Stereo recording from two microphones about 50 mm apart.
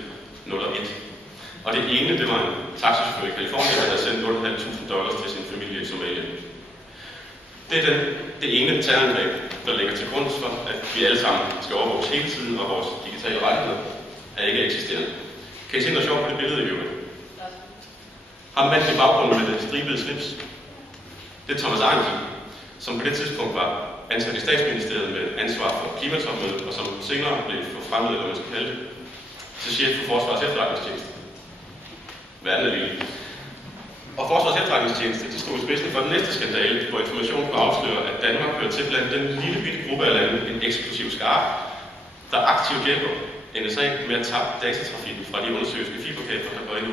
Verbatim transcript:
nul og et. Og det ene, det var en taxichauffør i Californien, der havde sendt nul tusind fem hundrede dollars til sin familie i Somalia. Det er den, det ene terrorangreb, der ligger til grund for, at vi alle sammen skal overvåges hele tiden, og vores digitale rettigheder er ikke eksisterende. Kan I se noget sjovt på det billede i øvrigt? Har man i baggrunden med det stribede slips? Det er Thomas Arnsen, som på det tidspunkt var ansat i statsministeriet med ansvar for klimatopmødet, og som senere blev forfremmet, eller man skal kalde det, til chef for Forsvarets Efterretningstjeneste. Verden er lille. Og Forsvarets Efterretningstjeneste de stod i spidsen for den næste skandale, hvor information kunne afsløre, at Danmark hører til blandt den lille bitte gruppe af lande, en eksklusiv skare, der aktivt hjælper N S A med at tabe datatrafikken fra de undersøgelske fiberkabler, der går ind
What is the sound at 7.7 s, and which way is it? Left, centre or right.
A man's voice, centre.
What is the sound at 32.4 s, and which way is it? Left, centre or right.
A man's voice, centre.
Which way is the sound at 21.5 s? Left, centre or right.
Centre.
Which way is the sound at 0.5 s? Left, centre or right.
Centre.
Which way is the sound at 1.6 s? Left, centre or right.
Centre.